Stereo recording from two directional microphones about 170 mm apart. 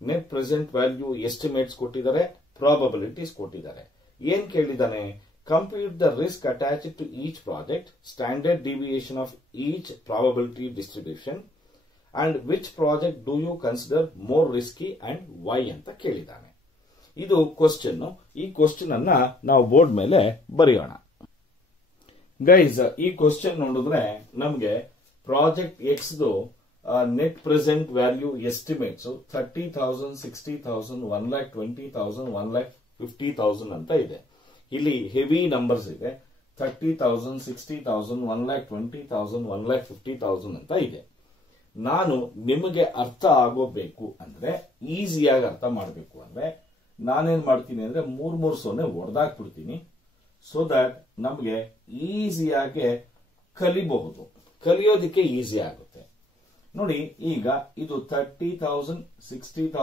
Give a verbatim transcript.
Net present value estimates ಕೊಟ್ಟಿದ್ದಾರೆ, probabilities ಕೊಟ್ಟಿದ್ದಾರೆ. ಏನ್ ಕೇಳಿದಾನೆ? Compute the risk attached to each project, standard deviation of each probability distribution and which project do you consider more risky and Y ಅಂತ ಕೇಳಿದ್ದಾನೆ. ಇದು question. ಈ question ಅನ್ನ ನಾವು board ಮೇಲೆ ಬರೆಯೋಣ. ಗೈಸ್, ಈ ಕ್ವಶನ್ ನೋಡಿದ್ರೆ ನಮಗೆ project X net present value estimates thirty thousand, sixty thousand, one lac twenty thousand, one lac fifty thousand ಅಂತ ಇದೆ. ಇಲ್ಲಿ ಹೆವಿ ನಂಬರ್ಸ್ ಇದೆ. Thirty thousand, sixty thousand, one lac twenty thousand, one lac fifty thousand ಅಂತ ಇದೆ. ನಾನು ನಿಮಗೆ ಅರ್ಥ ಆಗೋಬೇಕು ಅಂದ್ರೆ, ಈಸಿಯಾಗಿ ಅರ್ಥ ಮಾಡಬೇಕು ಅಂದ್ರೆ ನಾನೇನ್ ಮಾಡ್ತೀನಿ ಅಂದ್ರೆ ಮೂರ್ ಮೂರ್ ಸೊನ್ನೆ ಹೊಡೆದಾಕ್ಬಿಡ್ತೀನಿ. ಸೊ ದಟ್ ನಮಗೆ ಈಸಿಯಾಗಿ ಕಲಿಬಹುದು, ಕಲಿಯೋದಕ್ಕೆ ಈಸಿ ಆಗುತ್ತೆ. ನೋಡಿ, ಈಗ ಇದು ಥರ್ಟಿ ತೌಸಂಡ್, ಸಿಕ್ಸ್ಟಿ ತೌಸಂಡ್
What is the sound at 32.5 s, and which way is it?
Speech, 25° left (ahead or behind).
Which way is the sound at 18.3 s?
45° left (ahead or behind).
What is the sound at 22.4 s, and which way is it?
Speech, 55° left (ahead or behind).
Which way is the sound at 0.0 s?
25° left (ahead or behind).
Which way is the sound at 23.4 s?
10° left (ahead or behind).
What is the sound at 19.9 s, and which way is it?
Speech, 35° left (ahead or behind).